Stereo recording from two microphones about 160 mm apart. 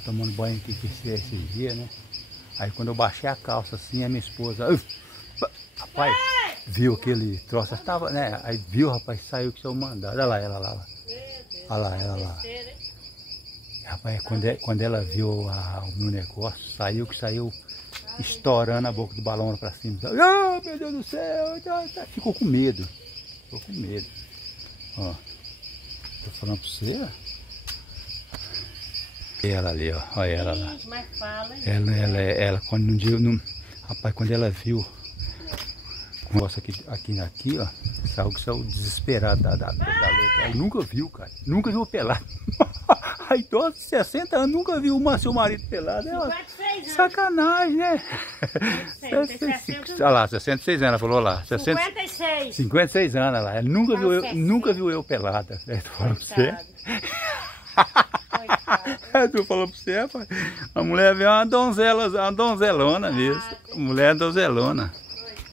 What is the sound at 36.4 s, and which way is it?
Speech, 10° left (ahead or behind).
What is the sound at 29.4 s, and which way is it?
Speech, 10° left (ahead or behind).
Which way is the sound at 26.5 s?
30° left (ahead or behind).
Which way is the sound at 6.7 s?
20° left (ahead or behind).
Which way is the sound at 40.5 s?
15° left (ahead or behind).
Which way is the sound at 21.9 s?
15° left (ahead or behind).